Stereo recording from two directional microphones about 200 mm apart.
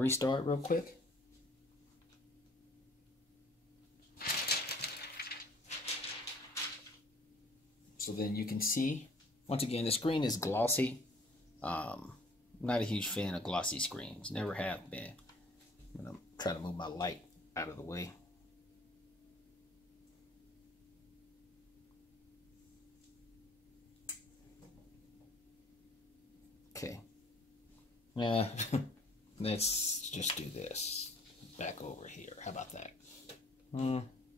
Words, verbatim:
Restart real quick. So then you can see, once again, the screen is glossy. Um, I'm not a huge fan of glossy screens, never have been. I'm gonna try to move my light out of the way. Okay. Yeah, let's just do this. Back over here. How about that? Hmm.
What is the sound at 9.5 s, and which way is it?
Speech, 30° left (ahead or behind).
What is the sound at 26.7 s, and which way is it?
Cough, 15° left (ahead or behind).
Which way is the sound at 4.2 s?
55° left (ahead or behind).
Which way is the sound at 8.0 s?
50° left (ahead or behind).